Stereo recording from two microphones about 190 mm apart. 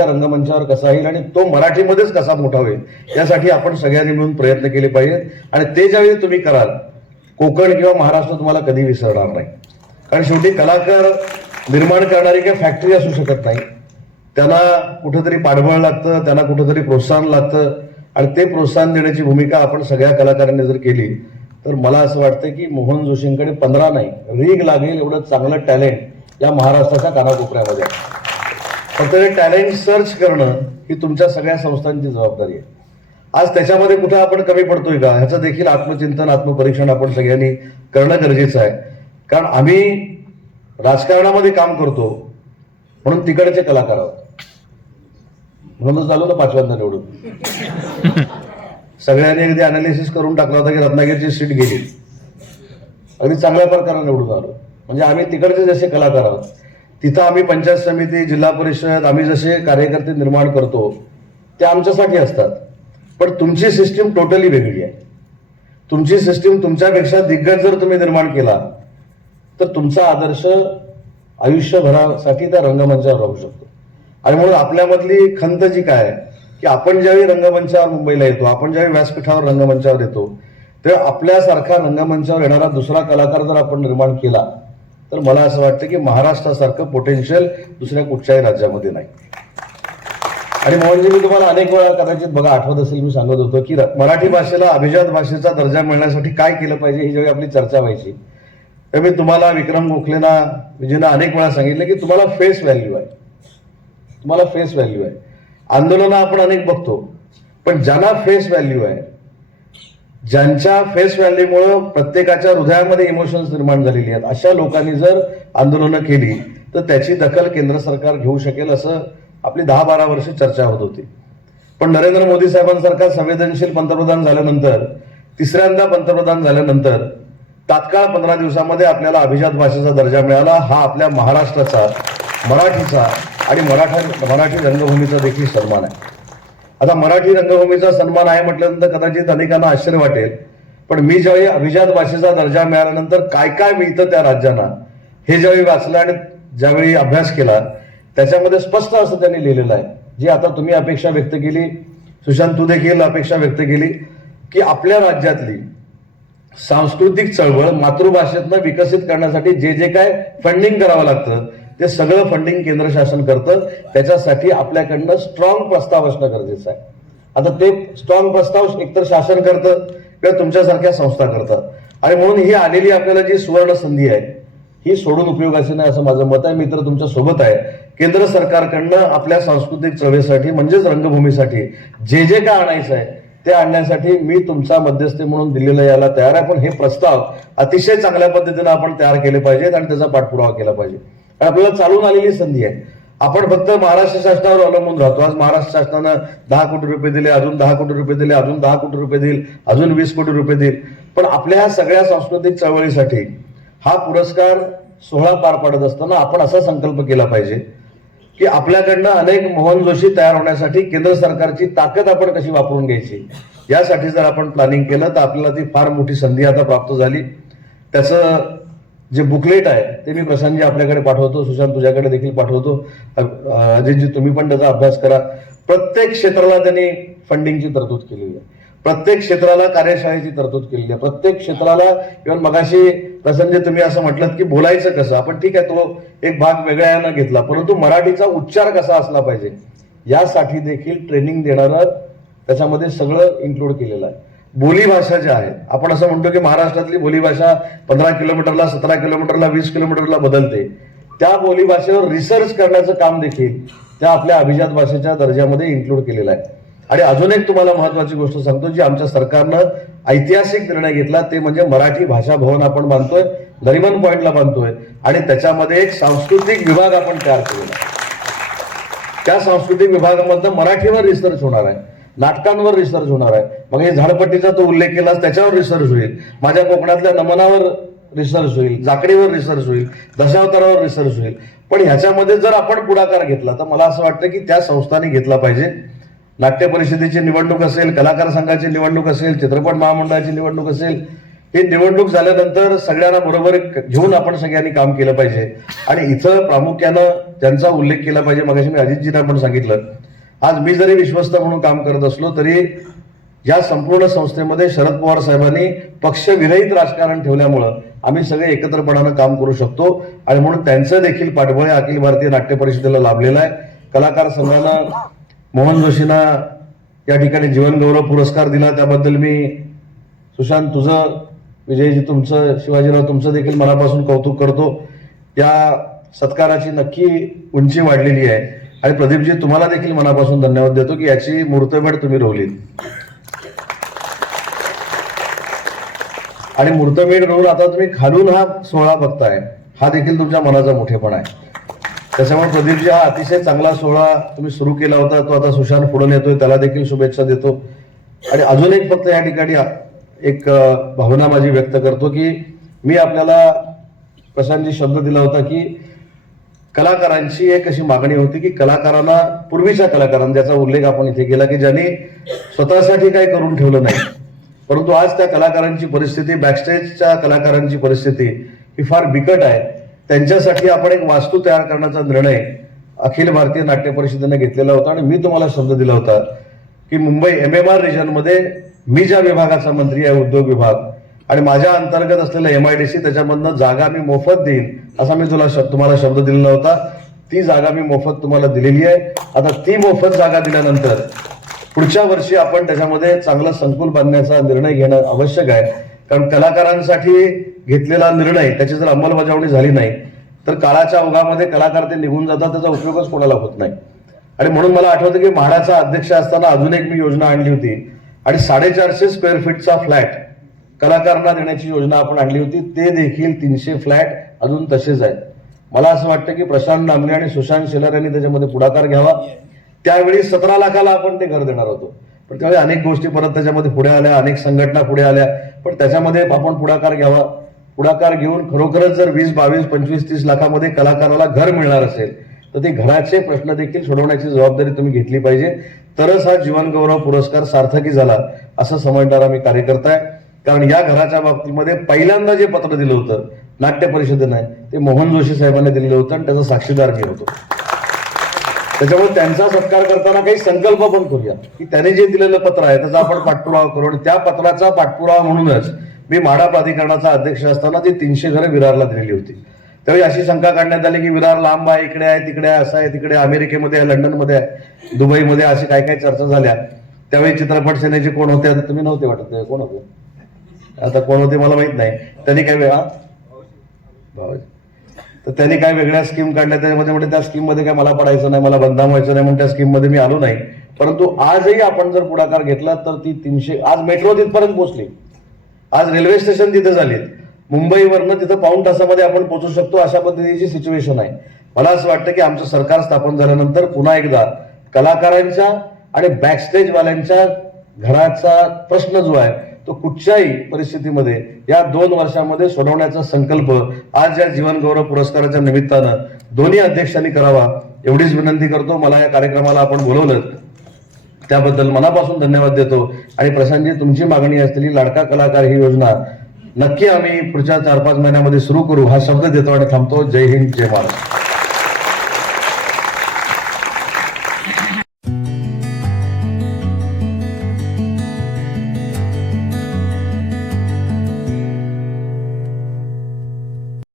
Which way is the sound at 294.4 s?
45° left (ahead or behind).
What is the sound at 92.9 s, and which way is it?
A man's voice, 45° left (ahead or behind).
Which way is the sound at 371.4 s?
45° left (ahead or behind).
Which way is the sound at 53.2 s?
45° left (ahead or behind).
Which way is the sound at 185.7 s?
45° left (ahead or behind).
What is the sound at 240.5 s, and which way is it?
A man's voice, 45° left (ahead or behind).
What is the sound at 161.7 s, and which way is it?
A man's voice, 45° left (ahead or behind).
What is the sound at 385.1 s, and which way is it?
A man's voice, 45° left (ahead or behind).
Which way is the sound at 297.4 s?
45° left (ahead or behind).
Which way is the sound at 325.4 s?
45° left (ahead or behind).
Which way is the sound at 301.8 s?
45° left (ahead or behind).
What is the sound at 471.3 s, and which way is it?
A man's voice, 45° left (ahead or behind).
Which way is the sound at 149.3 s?
45° left (ahead or behind).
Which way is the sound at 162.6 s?
45° left (ahead or behind).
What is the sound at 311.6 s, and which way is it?
A man's voice, 45° left (ahead or behind).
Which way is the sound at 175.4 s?
45° left (ahead or behind).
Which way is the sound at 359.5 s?
45° left (ahead or behind).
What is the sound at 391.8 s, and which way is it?
A man's voice, 45° left (ahead or behind).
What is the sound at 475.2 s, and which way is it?
A man's voice, 45° left (ahead or behind).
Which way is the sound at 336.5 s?
45° left (ahead or behind).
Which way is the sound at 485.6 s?
45° left (ahead or behind).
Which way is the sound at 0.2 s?
45° left (ahead or behind).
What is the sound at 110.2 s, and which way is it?
A man's voice, 45° left (ahead or behind).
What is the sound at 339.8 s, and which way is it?
A man's voice, 45° left (ahead or behind).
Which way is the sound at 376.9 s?
45° left (ahead or behind).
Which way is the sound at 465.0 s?
45° left (ahead or behind).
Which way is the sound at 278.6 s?
45° left (ahead or behind).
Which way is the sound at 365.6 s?
45° left (ahead or behind).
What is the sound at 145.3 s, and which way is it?
A man's voice, 45° left (ahead or behind).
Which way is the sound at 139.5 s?
45° left (ahead or behind).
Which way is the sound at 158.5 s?
45° left (ahead or behind).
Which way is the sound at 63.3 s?
45° left (ahead or behind).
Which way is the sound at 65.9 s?
45° left (ahead or behind).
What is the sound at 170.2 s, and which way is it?
A man's voice, 45° left (ahead or behind).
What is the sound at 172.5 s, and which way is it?
A man's voice, 45° left (ahead or behind).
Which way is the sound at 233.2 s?
45° left (ahead or behind).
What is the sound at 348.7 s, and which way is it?
A man's voice, 45° left (ahead or behind).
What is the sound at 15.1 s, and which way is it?
A man's voice, 45° left (ahead or behind).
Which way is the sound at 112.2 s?
45° left (ahead or behind).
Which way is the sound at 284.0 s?
45° left (ahead or behind).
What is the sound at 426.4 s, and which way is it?
A man's voice, 45° left (ahead or behind).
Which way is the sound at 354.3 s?
45° left (ahead or behind).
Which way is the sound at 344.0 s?
45° left (ahead or behind).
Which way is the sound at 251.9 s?
45° left (ahead or behind).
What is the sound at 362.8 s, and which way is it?
A man's voice, 45° left (ahead or behind).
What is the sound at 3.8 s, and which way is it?
A man's voice, 45° left (ahead or behind).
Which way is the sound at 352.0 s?
45° left (ahead or behind).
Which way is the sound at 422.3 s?
45° left (ahead or behind).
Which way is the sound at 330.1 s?
45° left (ahead or behind).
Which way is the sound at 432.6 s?
40° left (ahead or behind).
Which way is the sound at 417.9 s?
45° left (ahead or behind).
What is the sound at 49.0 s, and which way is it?
A man's voice, 45° left (ahead or behind).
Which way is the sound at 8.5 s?
45° left (ahead or behind).